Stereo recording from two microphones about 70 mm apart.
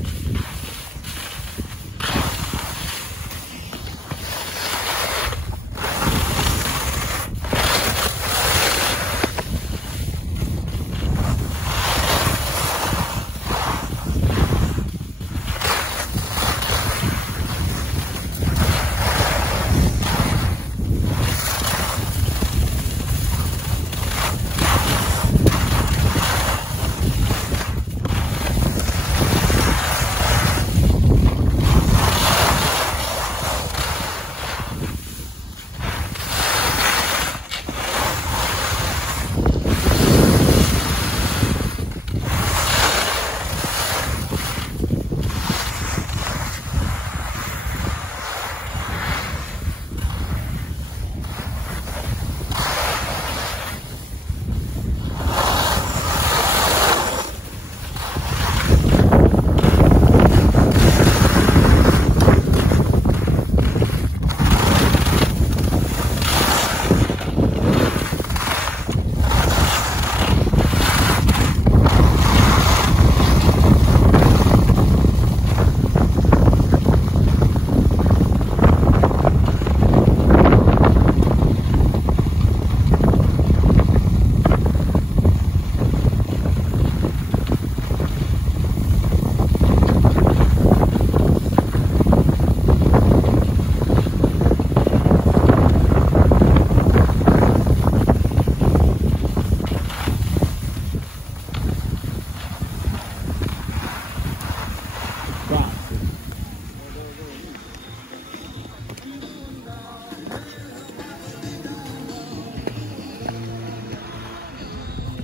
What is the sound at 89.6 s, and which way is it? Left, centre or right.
Boat, centre.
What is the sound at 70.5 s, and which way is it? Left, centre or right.
Boat, centre.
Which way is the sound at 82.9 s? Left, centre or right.
Centre.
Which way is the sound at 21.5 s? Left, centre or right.
Centre.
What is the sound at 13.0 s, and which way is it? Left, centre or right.
Boat, right.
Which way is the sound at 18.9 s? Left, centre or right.
Right.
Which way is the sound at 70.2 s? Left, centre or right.
Right.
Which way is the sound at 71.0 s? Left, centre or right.
Centre.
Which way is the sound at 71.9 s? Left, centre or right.
Centre.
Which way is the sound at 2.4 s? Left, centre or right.
Centre.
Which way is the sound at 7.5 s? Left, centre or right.
Centre.